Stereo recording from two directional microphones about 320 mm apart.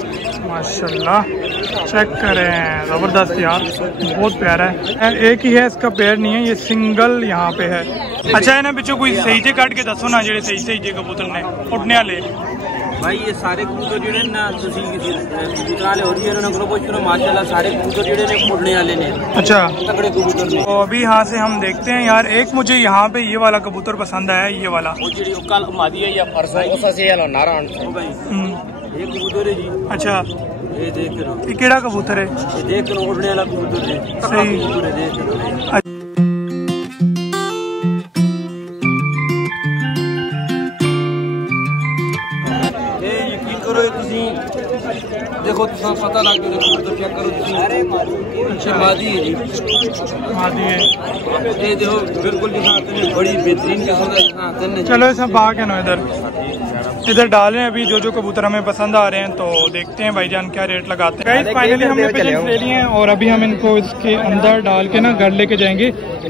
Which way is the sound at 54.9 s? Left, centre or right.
Centre.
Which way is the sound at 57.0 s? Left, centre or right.
Centre.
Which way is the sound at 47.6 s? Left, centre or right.
Left.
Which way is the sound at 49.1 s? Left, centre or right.
Centre.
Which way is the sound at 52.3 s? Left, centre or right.
Centre.